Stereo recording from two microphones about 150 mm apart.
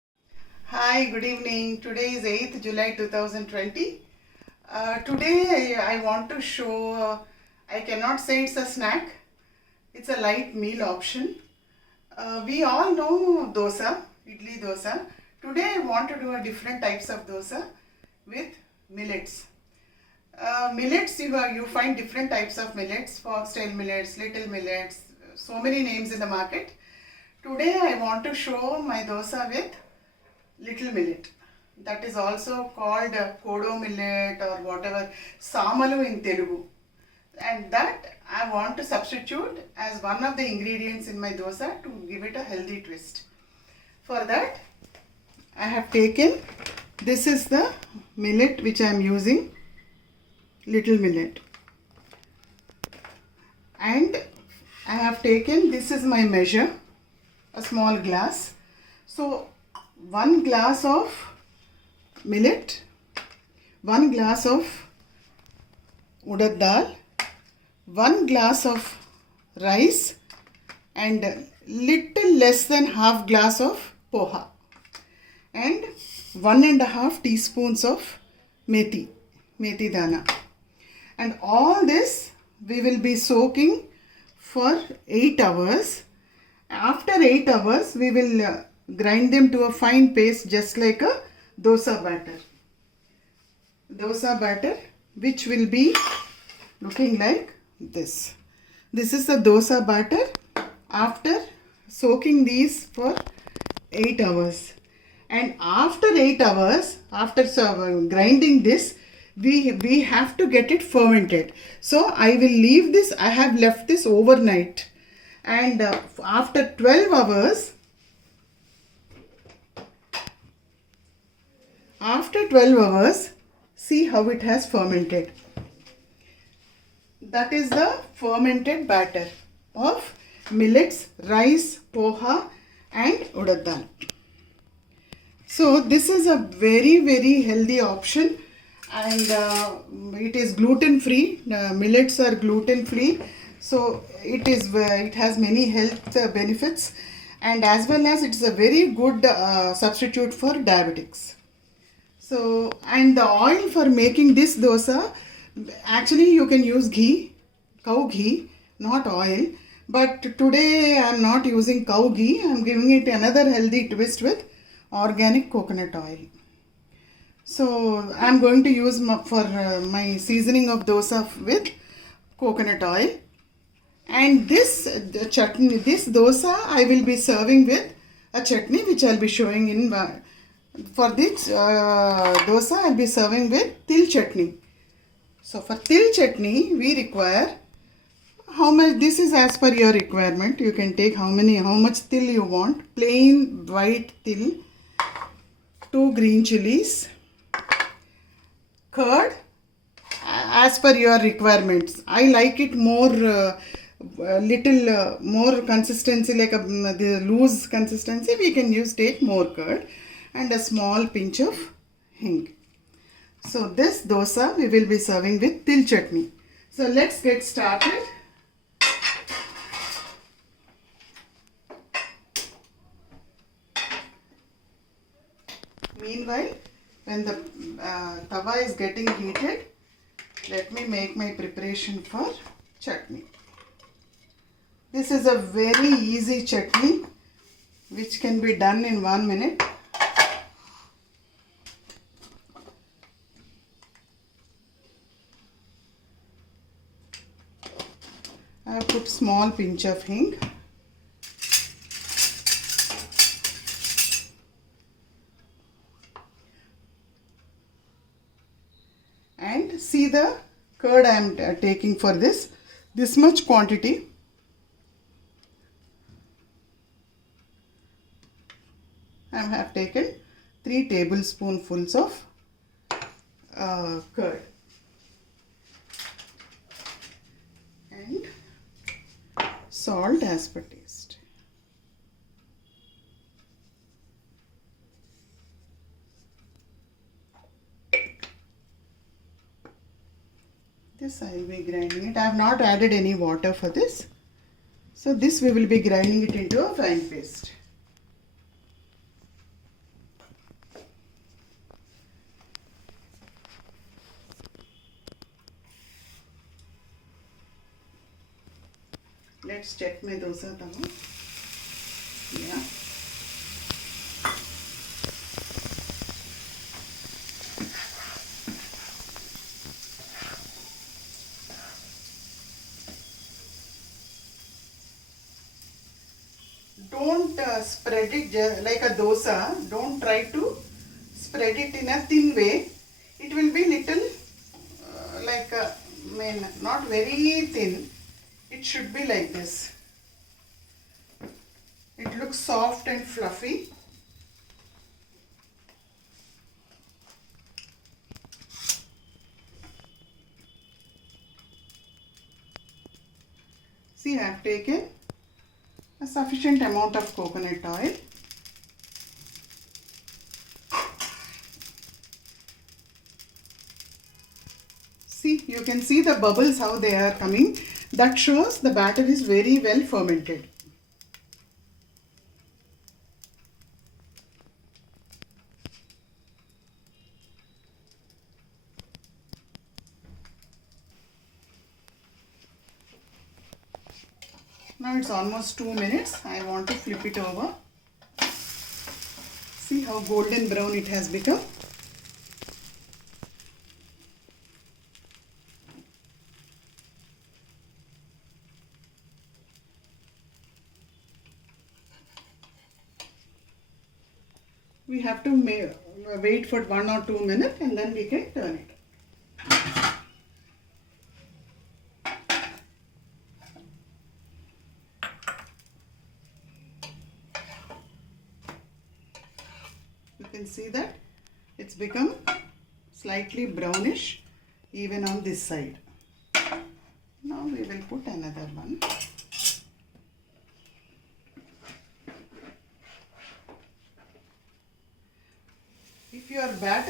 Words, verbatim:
Hi, good evening. Today is eighth July two thousand twenty. Uh, today I, I want to show, uh, I cannot say it's a snack, it's a light meal option. Uh, we all know dosa, idli dosa. Today I want to do a different types of dosa with millets. Uh, millets, you, have, you find different types of millets, foxtail millets, little millets, so many names in the market. Today I want to show my dosa with little millet. That is also called uh, kodo millet or whatever, samalu in Telugu. And that I want to substitute as one of the ingredients in my dosa to give it a healthy twist. For that, I have taken, this is the millet which I am using, little millet. And I have taken, this is my measure, a small glass. So, one glass of millet, one glass of urad dal, one glass of rice and little less than half glass of poha and one and a half teaspoons of methi, methi dana. And all this we will be soaking for eight hours. After eight hours we will uh, grind them to a fine paste just like a dosa batter. Dosa batter which will be looking like this. This is the dosa batter after soaking these for eight hours. And after eight hours, after so, grinding this, we, we have to get it fermented. So I will leave this, I have left this overnight. And uh, after twelve hours, After twelve hours, see how it has fermented. That is the fermented batter of millets, rice, poha and urad dal. So this is a very very healthy option and uh, it is gluten free. Uh, millets are gluten free. So it is uh, it has many health uh, benefits and as well as it's a very good uh, substitute for diabetics. So, and the oil for making this dosa, actually you can use ghee, cow ghee, not oil. But today I am not using cow ghee, I am giving it another healthy twist with organic coconut oil. So, I am going to use my, for uh, my seasoning of dosa with coconut oil. And this the chutney, this dosa I will be serving with a chutney which I will be showing in uh, For this uh, dosa, I will be serving with til chutney. So for til chutney, we require how much. This is as per your requirement. You can take how many, how much til you want. Plain white til, two green chilies, curd as per your requirements. I like it more, uh, a little uh, more consistency, like a the loose consistency. We can use take more curd. And a small pinch of hing. So this dosa we will be serving with til chutney. So let's get started. Meanwhile, when the uh, tawa is getting heated, let me make my preparation for chutney. This is a very easy chutney which can be done in one minute. I have put small pinch of hing. And see the curd I am uh, taking for this. This much quantity. I have taken three tablespoonfuls of uh, curd. And salt as per taste. This I will be grinding it. I have not added any water for this. So this we will be grinding it into a fine paste. Let's check my dosa tawa. Yeah. Don't uh, spread it like a dosa. Don't try to spread it in a thin way. It will be little uh, like a, I mean, not very thin. It should be like this. It looks soft and fluffy. See, I have taken a sufficient amount of coconut oil. See, you can see the bubbles how they are coming. That shows the batter is very well fermented. Now it's almost two minutes. I want to flip it over. See how golden brown it has become. We have to wait for one or two minutes and then we can turn it. You can see that it's become slightly brownish even on this side. Now we will put another one. If your batter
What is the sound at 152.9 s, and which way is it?
Speech, 50° left (ahead or behind).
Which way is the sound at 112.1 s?
Centre (ahead or behind).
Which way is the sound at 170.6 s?
25° left (ahead or behind).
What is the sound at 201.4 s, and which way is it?
Speech, 45° left (ahead or behind).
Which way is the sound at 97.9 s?
45° left (ahead or behind).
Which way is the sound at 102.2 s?
65° left (ahead or behind).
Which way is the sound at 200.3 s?
40° left (ahead or behind).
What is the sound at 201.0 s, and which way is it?
Speech, 20° left (ahead or behind).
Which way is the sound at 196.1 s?
45° left (ahead or behind).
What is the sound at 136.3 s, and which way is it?
A woman's voice, 30° left (ahead or behind).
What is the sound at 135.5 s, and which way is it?
A woman's voice, 40° left (ahead or behind).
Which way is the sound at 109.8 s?
65° left (ahead or behind).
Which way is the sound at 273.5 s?
90° left.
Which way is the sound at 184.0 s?
45° left (ahead or behind).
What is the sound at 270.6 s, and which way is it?
Speech, 80° left.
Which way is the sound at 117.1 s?
50° left (ahead or behind).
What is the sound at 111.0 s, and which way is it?
Speech, 40° left (ahead or behind).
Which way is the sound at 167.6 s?
40° left (ahead or behind).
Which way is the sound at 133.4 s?
50° left (ahead or behind).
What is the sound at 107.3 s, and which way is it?
Speech, 55° left (ahead or behind).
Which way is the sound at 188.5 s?
45° left (ahead or behind).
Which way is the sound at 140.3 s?
55° left (ahead or behind).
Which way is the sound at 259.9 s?
75° left (ahead or behind).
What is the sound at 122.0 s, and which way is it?
Speech, 55° left (ahead or behind).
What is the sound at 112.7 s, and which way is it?
Speech, 55° left (ahead or behind).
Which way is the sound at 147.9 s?
45° left (ahead or behind).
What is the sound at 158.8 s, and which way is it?
Speech, 45° left (ahead or behind).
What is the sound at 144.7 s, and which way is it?
Speech, 45° left (ahead or behind).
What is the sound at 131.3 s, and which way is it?
Speech, 55° left (ahead or behind).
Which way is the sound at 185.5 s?
45° left (ahead or behind).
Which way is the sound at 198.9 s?
50° left (ahead or behind).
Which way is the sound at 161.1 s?
45° left (ahead or behind).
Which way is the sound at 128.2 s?
70° left (ahead or behind).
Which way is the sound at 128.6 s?
45° left (ahead or behind).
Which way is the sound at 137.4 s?
55° left (ahead or behind).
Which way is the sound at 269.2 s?
90° left.